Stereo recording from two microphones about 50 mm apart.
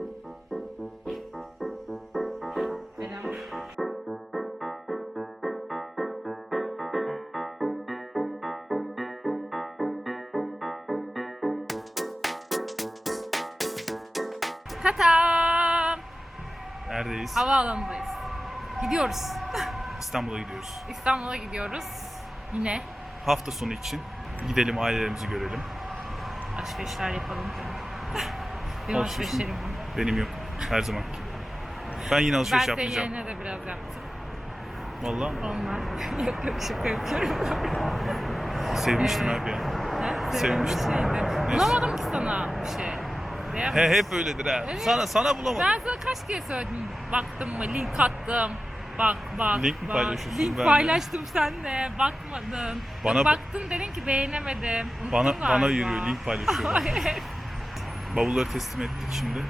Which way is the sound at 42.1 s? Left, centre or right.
Right.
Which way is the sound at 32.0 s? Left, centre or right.
Centre.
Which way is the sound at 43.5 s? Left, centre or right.
Centre.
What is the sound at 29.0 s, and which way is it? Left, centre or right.
Speech, centre.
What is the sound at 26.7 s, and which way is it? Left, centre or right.
Speech, centre.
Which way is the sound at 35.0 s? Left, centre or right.
Centre.